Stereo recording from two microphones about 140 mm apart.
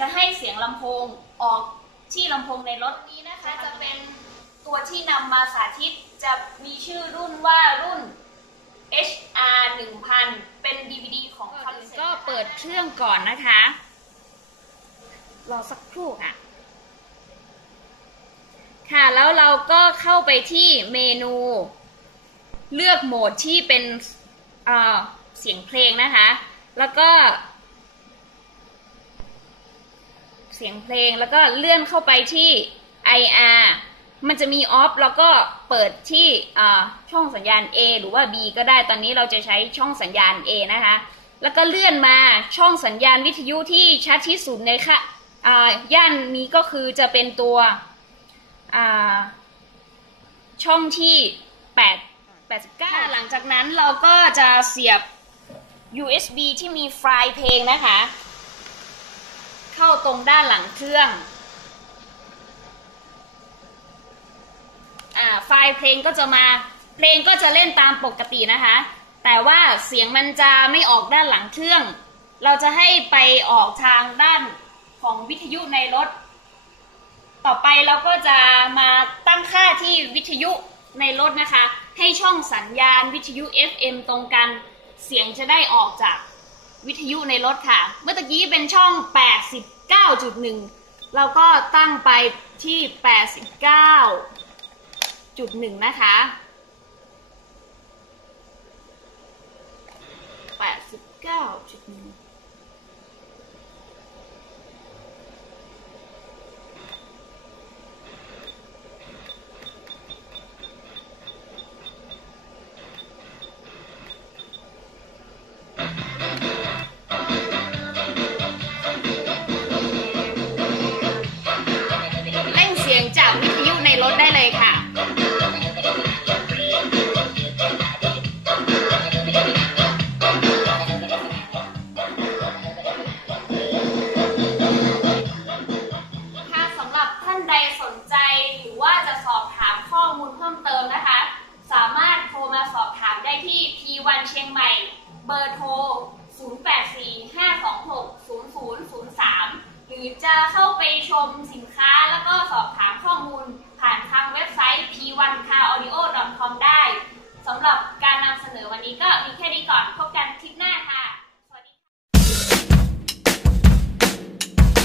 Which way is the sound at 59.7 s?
70° right (ahead or behind).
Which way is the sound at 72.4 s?
70° right (ahead or behind).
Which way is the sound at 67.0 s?
30° right (ahead or behind).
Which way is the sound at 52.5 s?
70° right (ahead or behind).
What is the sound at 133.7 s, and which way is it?
Music, 15° left (ahead or behind).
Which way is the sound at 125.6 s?
25° left (ahead or behind).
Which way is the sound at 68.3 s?
70° right (ahead or behind).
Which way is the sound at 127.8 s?
30° left (ahead or behind).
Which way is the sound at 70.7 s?
70° right (ahead or behind).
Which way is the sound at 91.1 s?
70° right (ahead or behind).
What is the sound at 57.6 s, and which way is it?
A woman's voice, 45° right (ahead or behind).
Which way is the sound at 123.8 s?
75° right (ahead or behind).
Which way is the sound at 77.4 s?
65° right (ahead or behind).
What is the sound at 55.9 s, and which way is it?
A woman's voice, 50° right (ahead or behind).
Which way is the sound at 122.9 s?
90° right.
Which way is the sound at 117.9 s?
5° right (ahead or behind).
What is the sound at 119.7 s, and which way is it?
Music, 5° right (ahead or behind).